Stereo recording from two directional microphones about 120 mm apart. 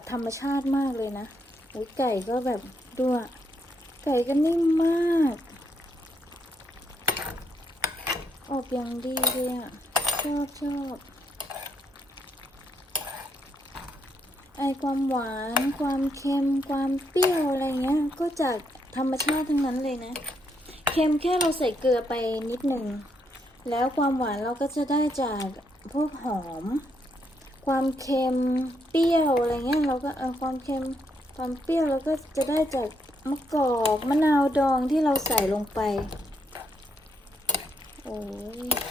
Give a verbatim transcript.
ธรรมชาติมากเลยนะโอ้ยไก่ก็แบบดูอะไก่ก็นิ่มมากอบอย่างดีเลยอะชอบชอบไอความหวานความเค็มความเปรี้ยวอะไรเงี้ยก็จากธรรมชาติทั้งนั้นเลยนะเค็มแค่เราใส่เกลือไปนิดหนึ่งแล้วความหวานเราก็จะได้จากพวกหอมความเค็มเปรี้ยวอะไรเงี้ยเราก็เอาความเค็มความเปรี้ยวเราก็จะได้จากมะกอกมะนาวดองที่เราใส่ลงไปโอ้ย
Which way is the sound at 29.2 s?
15° left (ahead or behind).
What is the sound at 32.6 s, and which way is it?
Speech, 25° left (ahead or behind).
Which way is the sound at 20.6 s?
50° right (ahead or behind).